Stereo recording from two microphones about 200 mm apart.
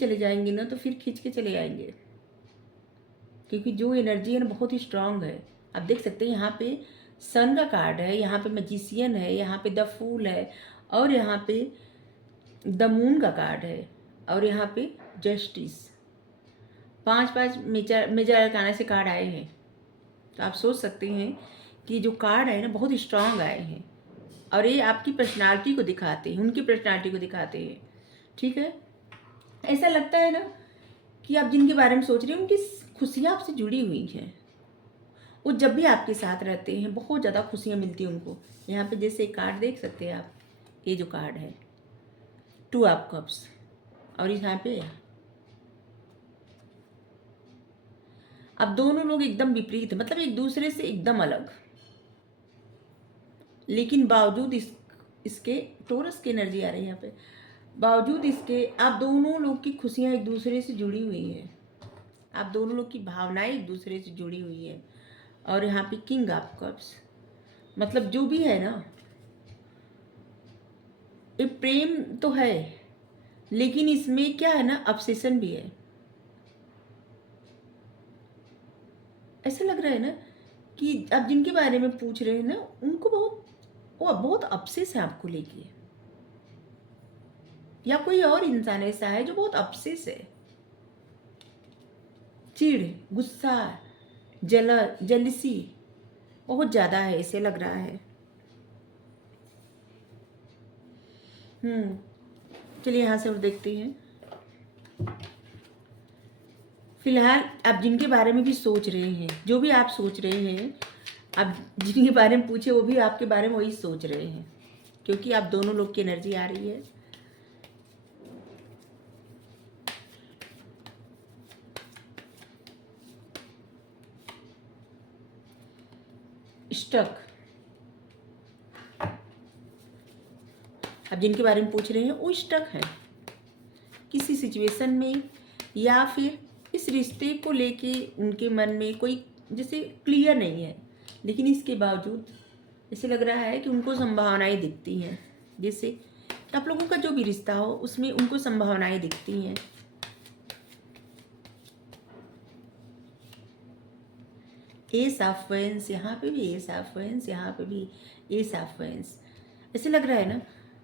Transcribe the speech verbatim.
चले जाएंगे ना तो फिर खींच के चले आएंगे, क्योंकि जो एनर्जी है ना बहुत ही स्ट्रांग है। आप देख सकते हैं यहाँ पे सन का कार्ड है, यहाँ पे मैजिशियन है, यहाँ पे द फूल है, और यहाँ पे द मून का कार्ड है, और यहाँ पे जस्टिस। पांच पांच मेजर मेजर अरकाना से कार्ड आए हैं। तो आप सोच सकते हैं कि जो कार्ड आए ना बहुत स्ट्रांग आए हैं, और ये आपकी पर्सनालिटी को दिखाते हैं, उनकी पर्सनालिटी को दिखाते हैं। ठीक है, ऐसा लगता है ना कि आप जिनके बारे में सोच रहे हैं उनकी खुशियाँ आपसे जुड़ी हुई हैं। वो जब भी आपके साथ रहते हैं बहुत ज़्यादा खुशियाँ मिलती हैं उनको। यहाँ पे जैसे एक कार्ड देख सकते हैं आप, ये जो कार्ड है टू ऑफ कप्स, और यहाँ पे अब दोनों लोग एकदम विपरीत, मतलब एक दूसरे से एकदम अलग, लेकिन बावजूद इस इसके टोरस की एनर्जी आ रही है यहाँ पे, बावजूद इसके आप दोनों लोग की खुशियाँ एक दूसरे से जुड़ी हुई हैं, आप दोनों लोग की भावनाएं एक दूसरे से जुड़ी हुई है। और यहाँ पे किंग ऑफ कप्स, मतलब जो भी है ना ये प्रेम तो है, लेकिन इसमें क्या है ना ऑब्सेशन भी है। ऐसा लग रहा है ना कि आप जिनके बारे में पूछ रहे हैं ना उनको बहुत वो बहुत ऑब्सेस है आपको लेके, या कोई और इंसान ऐसा है जो बहुत ऑब्सेस है। चिढ़, गुस्सा, जल जलसी बहुत ज़्यादा है ऐसे लग रहा है। हम्म चलिए यहाँ से और देखते हैं। फिलहाल आप जिनके बारे में भी सोच रहे हैं, जो भी आप सोच रहे हैं, आप जिनके बारे में पूछे वो भी आपके बारे में वही सोच रहे हैं, क्योंकि आप दोनों लोग की एनर्जी आ रही है। स्टक, आप जिनके बारे में पूछ रहे हैं वो स्टक है किसी सिचुएशन में, या फिर इस रिश्ते को लेके उनके मन में कोई जैसे क्लियर नहीं है, लेकिन इसके बावजूद ऐसे लग रहा है कि उनको संभावनाएं दिखती हैं। जैसे आप लोगों का जो भी रिश्ता हो उसमें उनको संभावनाएं दिखती हैं। एस ऑफ वेंस, यहाँ पे भी एस ऑफ वेंस, यहाँ पे भी एस ऑफ वेंस। ऐसे लग रहा है ना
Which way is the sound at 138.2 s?
60° right (ahead or behind).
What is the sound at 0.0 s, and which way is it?
A woman's voice, 60° right (ahead or behind).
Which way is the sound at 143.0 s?
60° right (ahead or behind).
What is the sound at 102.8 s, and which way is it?
A woman's voice, 65° right (ahead or behind).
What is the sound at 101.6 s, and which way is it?
Speech, 70° right (ahead or behind).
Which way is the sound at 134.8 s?
60° right (ahead or behind).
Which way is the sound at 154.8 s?
60° right (ahead or behind).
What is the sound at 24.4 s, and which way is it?
Speech, 60° right (ahead or behind).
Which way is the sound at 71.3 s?
60° right (ahead or behind).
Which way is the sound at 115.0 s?
65° right (ahead or behind).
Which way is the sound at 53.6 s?
60° right (ahead or behind).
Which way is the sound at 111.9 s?
60° right (ahead or behind).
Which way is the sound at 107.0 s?
60° right (ahead or behind).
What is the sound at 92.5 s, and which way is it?
A woman's voice, 60° right (ahead or behind).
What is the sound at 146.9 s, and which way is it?
A woman's voice, 60° right (ahead or behind).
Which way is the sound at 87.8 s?
60° right (ahead or behind).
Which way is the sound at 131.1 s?
60° right (ahead or behind).